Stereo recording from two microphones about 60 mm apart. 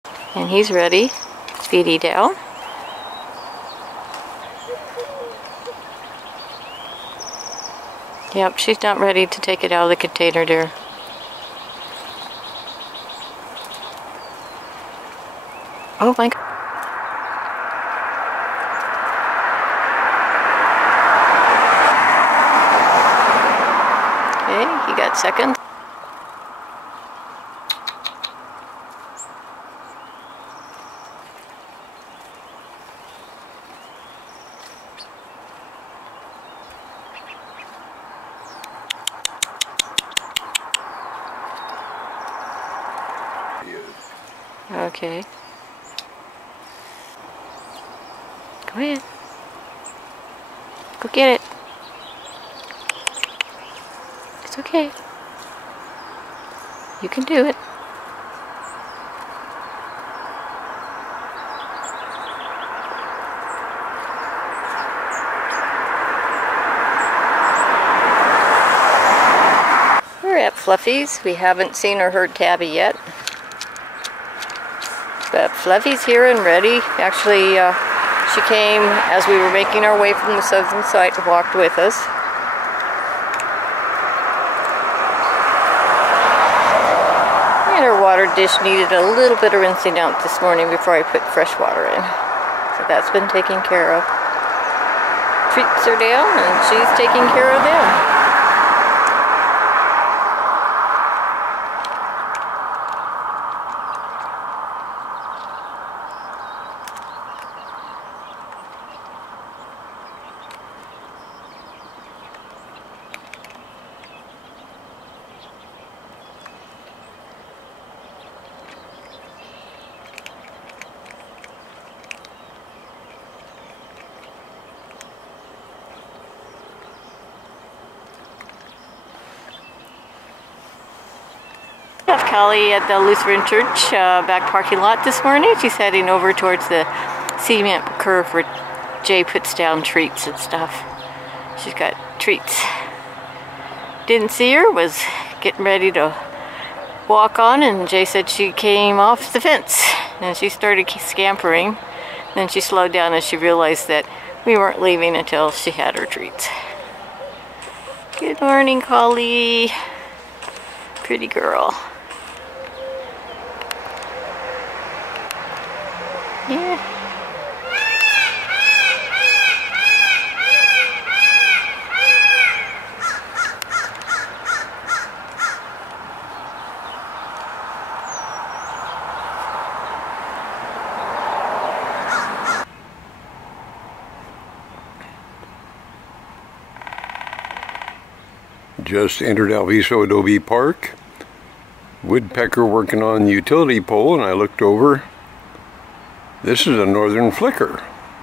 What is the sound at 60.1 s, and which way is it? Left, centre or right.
Vehicle, right.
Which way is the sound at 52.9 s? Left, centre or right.
Centre.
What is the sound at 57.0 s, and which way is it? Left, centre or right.
Speech, centre.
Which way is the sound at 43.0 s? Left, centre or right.
Centre.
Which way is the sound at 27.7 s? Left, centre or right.
Left.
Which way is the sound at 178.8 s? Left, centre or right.
Right.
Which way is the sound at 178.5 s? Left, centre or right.
Right.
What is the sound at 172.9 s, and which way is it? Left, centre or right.
Crow, left.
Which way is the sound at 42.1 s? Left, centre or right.
Centre.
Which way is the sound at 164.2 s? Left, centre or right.
Right.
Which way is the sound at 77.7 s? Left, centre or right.
Right.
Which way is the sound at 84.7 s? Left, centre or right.
Right.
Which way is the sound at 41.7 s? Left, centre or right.
Right.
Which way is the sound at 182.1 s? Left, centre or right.
Left.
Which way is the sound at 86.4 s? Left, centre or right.
Centre.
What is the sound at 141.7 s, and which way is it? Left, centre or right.
Speech, centre.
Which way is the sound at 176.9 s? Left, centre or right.
Right.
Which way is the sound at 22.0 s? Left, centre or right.
Left.